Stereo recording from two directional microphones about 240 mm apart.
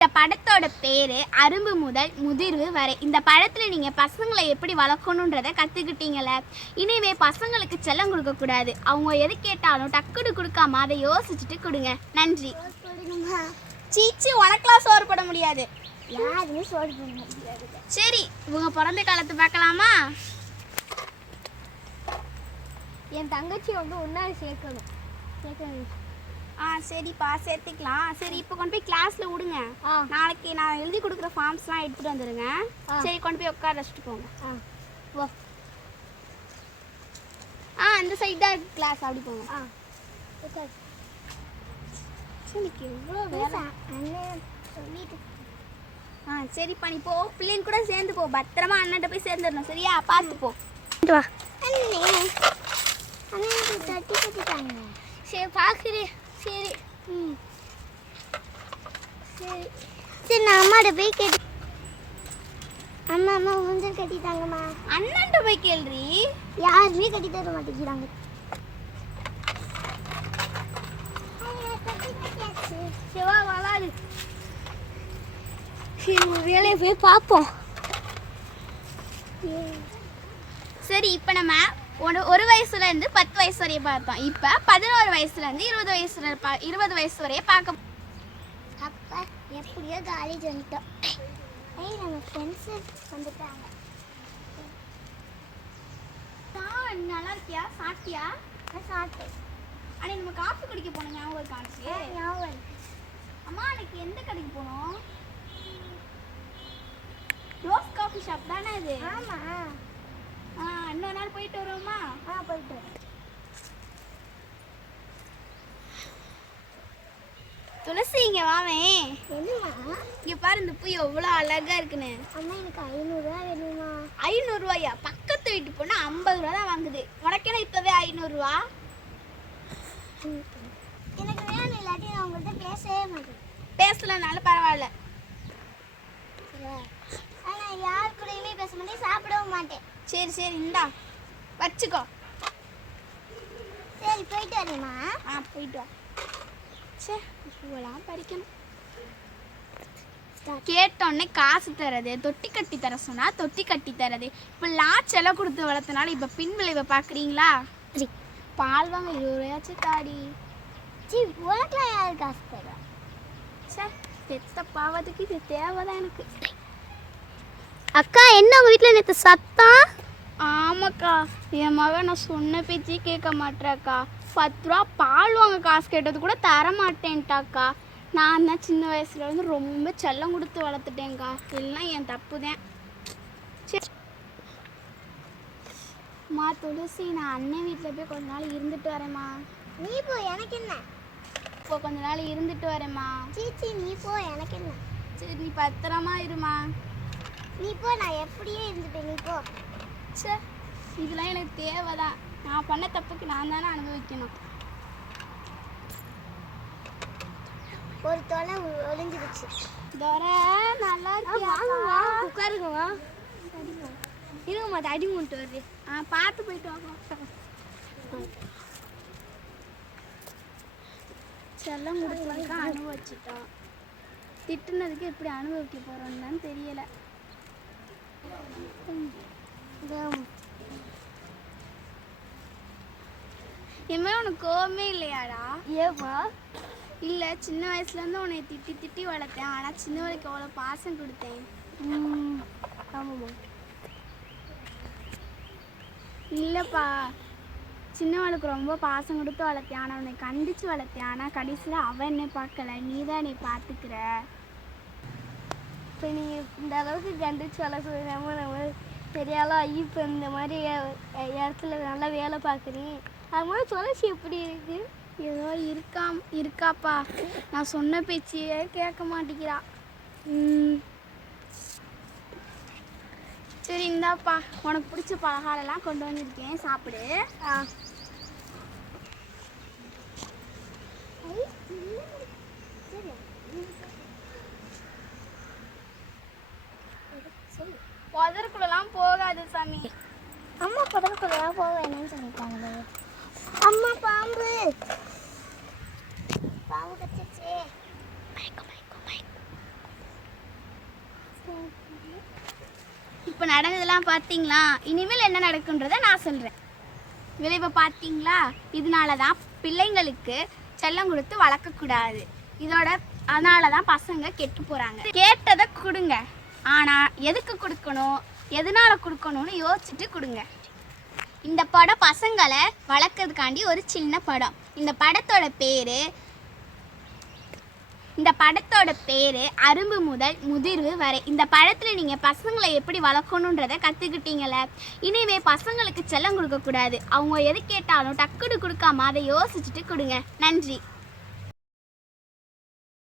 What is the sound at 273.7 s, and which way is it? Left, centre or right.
A child's voice, centre.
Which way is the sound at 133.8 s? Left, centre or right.
Centre.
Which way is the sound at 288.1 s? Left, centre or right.
Centre.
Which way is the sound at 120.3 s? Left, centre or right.
Centre.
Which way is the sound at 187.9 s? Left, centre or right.
Centre.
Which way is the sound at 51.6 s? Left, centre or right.
Left.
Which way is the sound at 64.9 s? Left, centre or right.
Centre.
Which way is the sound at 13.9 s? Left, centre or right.
Centre.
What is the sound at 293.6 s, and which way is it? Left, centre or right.
A child's voice, centre.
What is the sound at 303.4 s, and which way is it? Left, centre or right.
A woman's voice, centre.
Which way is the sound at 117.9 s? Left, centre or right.
Centre.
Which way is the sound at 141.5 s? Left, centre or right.
Centre.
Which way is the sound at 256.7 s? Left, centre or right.
Centre.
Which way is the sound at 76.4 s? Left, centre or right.
Left.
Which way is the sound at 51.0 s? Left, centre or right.
Centre.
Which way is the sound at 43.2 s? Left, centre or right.
Centre.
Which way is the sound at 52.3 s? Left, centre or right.
Centre.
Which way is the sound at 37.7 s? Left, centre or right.
Centre.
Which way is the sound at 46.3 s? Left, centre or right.
Centre.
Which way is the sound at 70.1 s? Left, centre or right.
Centre.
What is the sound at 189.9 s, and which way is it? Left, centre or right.
A child's voice, centre.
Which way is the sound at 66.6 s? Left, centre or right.
Centre.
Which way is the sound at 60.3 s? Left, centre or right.
Centre.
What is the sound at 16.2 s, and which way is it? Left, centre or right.
Speech, centre.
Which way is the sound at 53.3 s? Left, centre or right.
Centre.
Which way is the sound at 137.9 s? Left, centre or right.
Centre.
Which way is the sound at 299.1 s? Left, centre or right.
Centre.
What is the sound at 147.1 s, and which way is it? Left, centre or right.
A woman's voice, centre.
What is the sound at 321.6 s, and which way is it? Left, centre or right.
A woman's voice, centre.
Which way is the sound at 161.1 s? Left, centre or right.
Centre.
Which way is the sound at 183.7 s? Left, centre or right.
Centre.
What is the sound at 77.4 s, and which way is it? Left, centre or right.
Typing, centre.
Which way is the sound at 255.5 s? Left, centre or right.
Centre.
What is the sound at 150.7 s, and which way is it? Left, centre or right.
A woman's voice, centre.